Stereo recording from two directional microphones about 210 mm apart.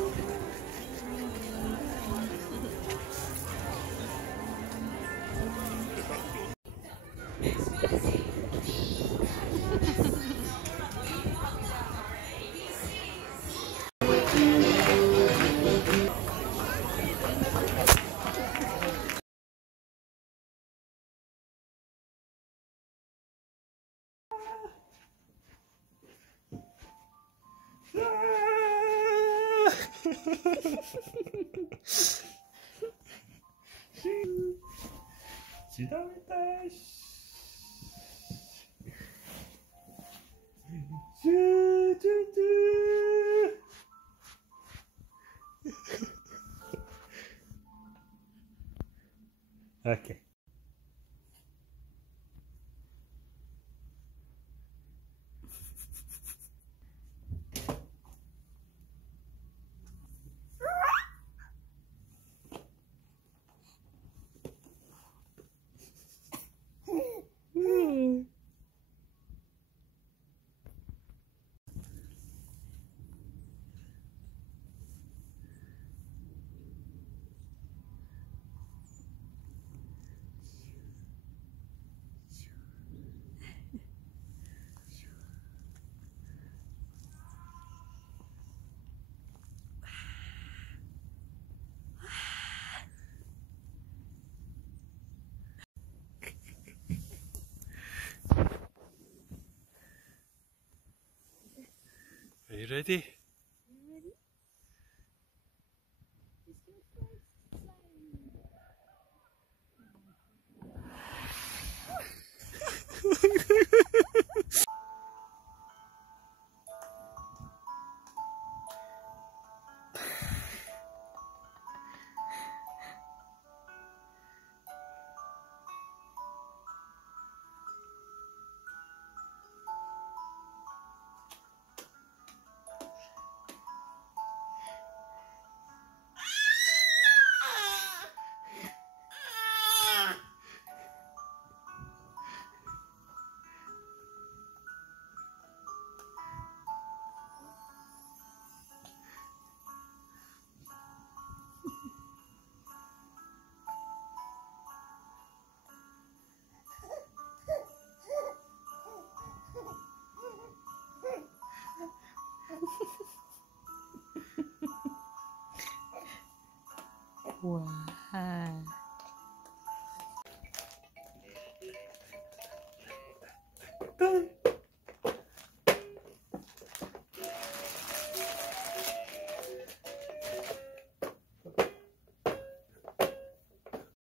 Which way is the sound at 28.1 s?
50° right (ahead or behind).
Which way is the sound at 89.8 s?
5° left (ahead or behind).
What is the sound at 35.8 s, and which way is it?
Speech, 50° right (ahead or behind).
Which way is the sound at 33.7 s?
Centre (ahead or behind).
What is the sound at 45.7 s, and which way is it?
Music, 50° right (ahead or behind).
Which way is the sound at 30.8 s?
Centre (ahead or behind).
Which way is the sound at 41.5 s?
40° right (ahead or behind).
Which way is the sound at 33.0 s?
20° right (ahead or behind).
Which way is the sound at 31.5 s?
45° right (ahead or behind).